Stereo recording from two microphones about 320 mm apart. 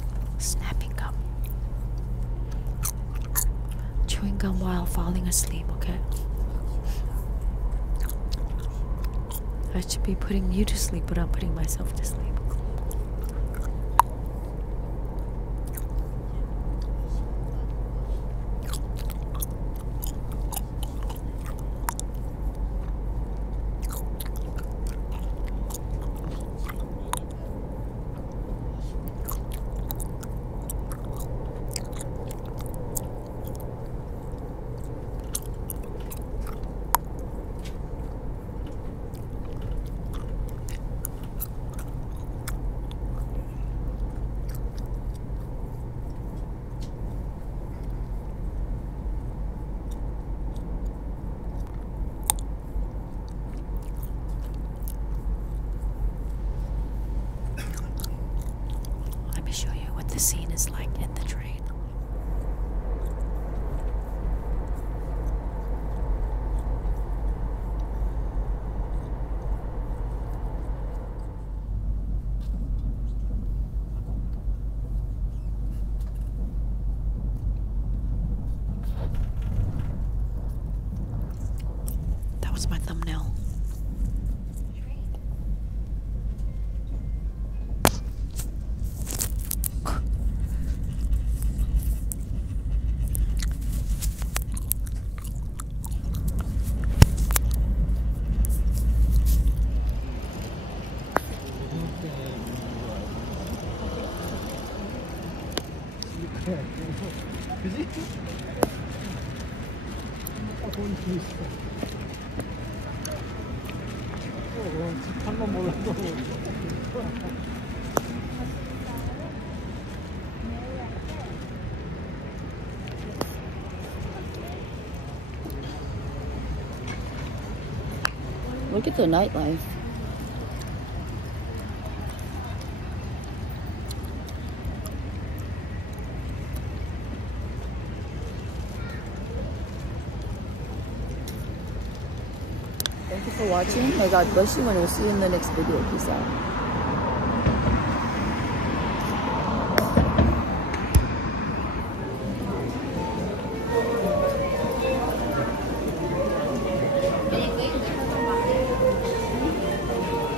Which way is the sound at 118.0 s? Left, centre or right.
Centre.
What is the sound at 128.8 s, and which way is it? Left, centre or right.
Speech, centre.